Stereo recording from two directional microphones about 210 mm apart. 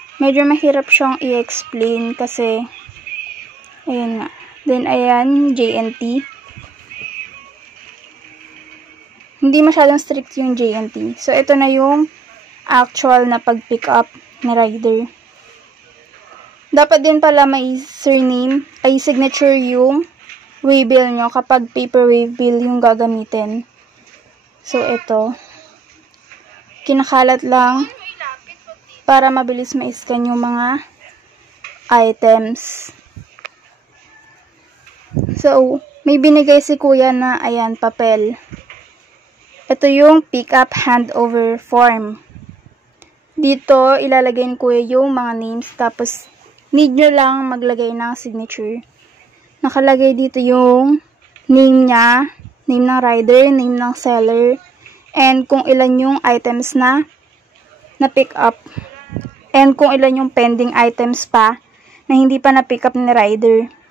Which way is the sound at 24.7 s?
20° right (ahead or behind).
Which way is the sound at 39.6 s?
10° right (ahead or behind).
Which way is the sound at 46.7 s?
25° right (ahead or behind).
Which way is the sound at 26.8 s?
20° right (ahead or behind).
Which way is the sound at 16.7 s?
20° right (ahead or behind).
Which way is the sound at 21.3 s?
15° right (ahead or behind).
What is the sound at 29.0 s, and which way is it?
A woman's voice, 20° right (ahead or behind).